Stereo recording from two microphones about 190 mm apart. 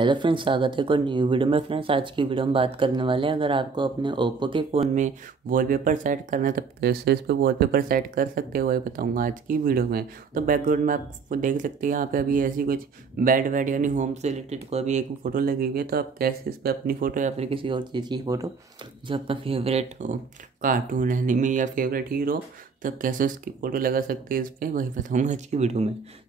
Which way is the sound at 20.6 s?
45° right (ahead or behind).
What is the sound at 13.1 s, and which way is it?
Speech, 45° right (ahead or behind).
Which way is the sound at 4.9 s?
45° right (ahead or behind).